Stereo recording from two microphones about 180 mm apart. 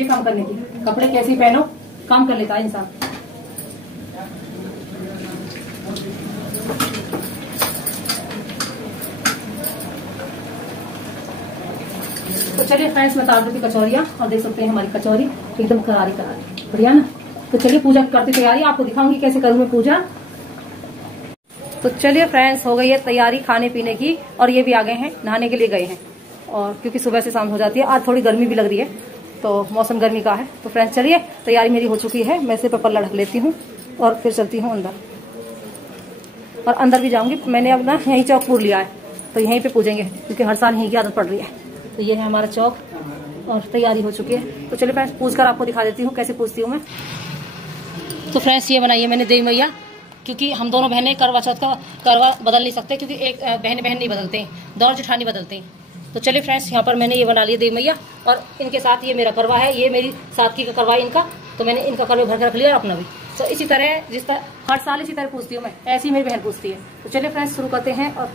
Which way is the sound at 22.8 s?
10° right (ahead or behind).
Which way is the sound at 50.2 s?
45° right (ahead or behind).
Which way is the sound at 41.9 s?
25° right (ahead or behind).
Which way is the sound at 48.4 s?
45° right (ahead or behind).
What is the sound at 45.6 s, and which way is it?
A woman's voice, 15° right (ahead or behind).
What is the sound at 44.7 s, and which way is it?
A woman's voice, 10° right (ahead or behind).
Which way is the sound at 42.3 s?
40° right (ahead or behind).